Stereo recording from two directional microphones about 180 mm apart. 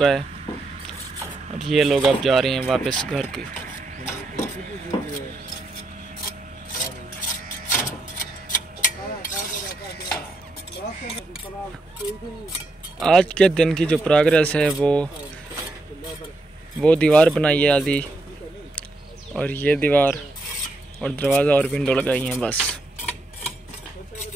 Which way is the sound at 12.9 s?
Centre (ahead or behind).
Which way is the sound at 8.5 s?
45° left (ahead or behind).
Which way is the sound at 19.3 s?
10° left (ahead or behind).